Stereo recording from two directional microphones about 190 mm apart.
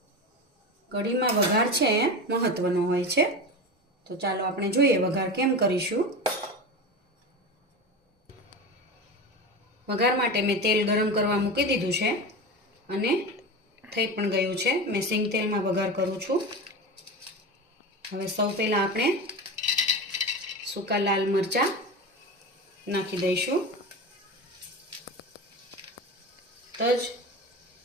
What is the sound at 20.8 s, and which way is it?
A woman's voice, 60° right (ahead or behind).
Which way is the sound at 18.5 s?
60° right (ahead or behind).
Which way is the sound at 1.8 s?
60° right (ahead or behind).